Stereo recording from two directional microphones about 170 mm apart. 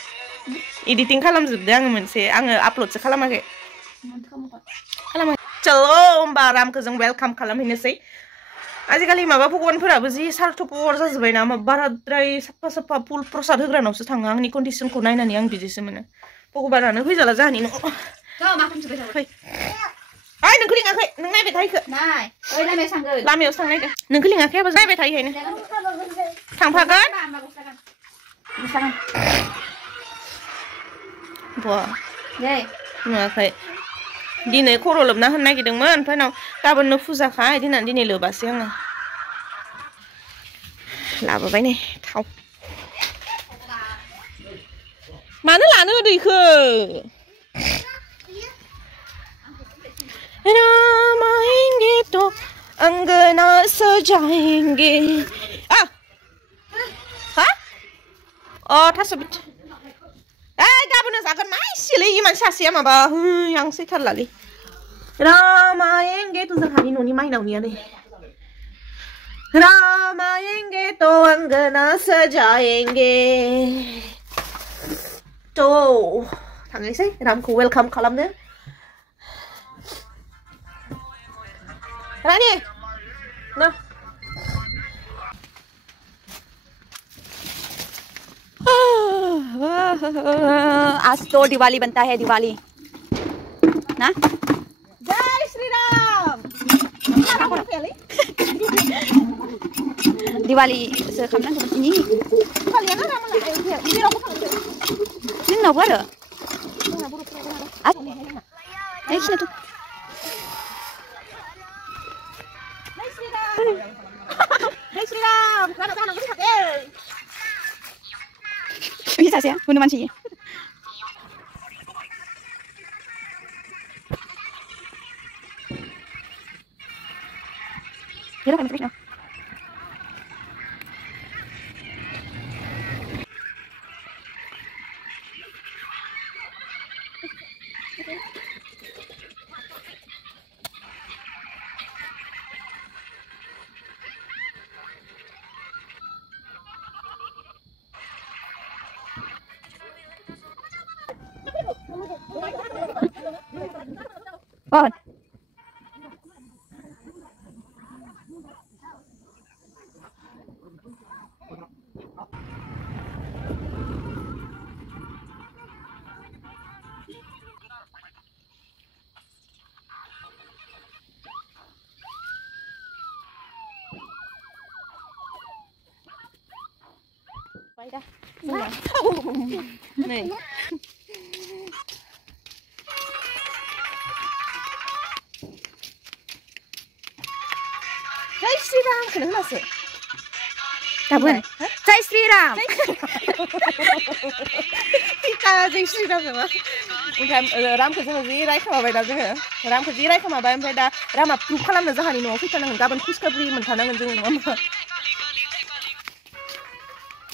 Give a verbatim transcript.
Editing खालामजोबदो आङो मोनसे आङो आपल'डसो खालामाखै खालामाखै चलो होमबा आरामखौ जों वेलकाम खालामहैनोसै आजिखालि माबा भगवानफोराबो जि सार्थप'र जाजोब्बाय ना बाराद्राय साफा साफा फुल प्रसाद होग्रानावसो थाङो आंनि कन्डिसनखौ नायनानै आं बिदिसो मोनो भगबानानो फैजाला जाहानि न'आव फै ओइ नोंखौ लिङाखै नों नायबाय थाहैखो नाय ओइ लामायाव थांगोन लामायावसो थांनायदो नोंखौ लिङाखै आबा नायबाय थाहैहायनो थांफागोन बा नुवाखै दिनै खर' लोबना होनो नागिरदोंमोन ओमफ्राय उनाव गाबोननो फुजाखा बिदि होननानै दिनै लोबासै आङो लाबोबाय नै थाव मानो लानो दैखो रामाएंगे तो अंगना सजाएंगे आ हा अ थास' बिथ ओइ गाबोनो जागोन मा इसेलै इमान सासेया माबा है आं सैथारलालै रामाएंगे तो जोंहानि न'नि माइनावनिया नै रामाएंगे तो अंगना सजाएंगे तो थांनोसै रामखौ वेलकाम खालामनो रानि ना आज तो दिवाली बनता है दिवाली ना जय श्री राम दिवाली से खालामनांगौ ini kalian ada mana ini aku ini nawa ada eh sini tuh jai Shri Ram jai Shri Ram kalau kalau nggak pakai bisa sih ya, bunuh manusia. Ya, kan terus no. Oh. Baiklah. Nih. Jai Shri Ram, kenapa masuk? Kapan? Jai Shri Ram. Kita Jai Shri Ram apa? Bukan Ram kerja zirai kama bayar juga. Ram kerja zirai kama bayar bayar. Ram apa kalam nazar hari ini. Kita nangan kapan kus kabri mentangan juga nama.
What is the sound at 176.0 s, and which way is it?
Dog, 20° left (ahead or behind).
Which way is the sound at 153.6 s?
10° right (ahead or behind).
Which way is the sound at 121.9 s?
45° left (ahead or behind).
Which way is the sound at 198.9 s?
30° left (ahead or behind).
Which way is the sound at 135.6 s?
50° left (ahead or behind).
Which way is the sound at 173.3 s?
20° left (ahead or behind).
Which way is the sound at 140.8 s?
55° left (ahead or behind).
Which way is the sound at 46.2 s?
60° left (ahead or behind).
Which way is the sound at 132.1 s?
50° right (ahead or behind).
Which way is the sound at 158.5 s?
40° left (ahead or behind).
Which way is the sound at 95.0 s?
15° left (ahead or behind).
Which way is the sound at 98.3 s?
50° left (ahead or behind).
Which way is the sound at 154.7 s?
5° left (ahead or behind).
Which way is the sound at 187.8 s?
35° left (ahead or behind).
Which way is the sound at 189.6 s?
35° left (ahead or behind).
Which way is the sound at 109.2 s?
20° left (ahead or behind).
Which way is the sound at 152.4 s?
35° right (ahead or behind).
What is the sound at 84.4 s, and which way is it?
Music, 20° right (ahead or behind).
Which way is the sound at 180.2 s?
Centre (ahead or behind).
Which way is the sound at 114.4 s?
20° left (ahead or behind).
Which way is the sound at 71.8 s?
25° left (ahead or behind).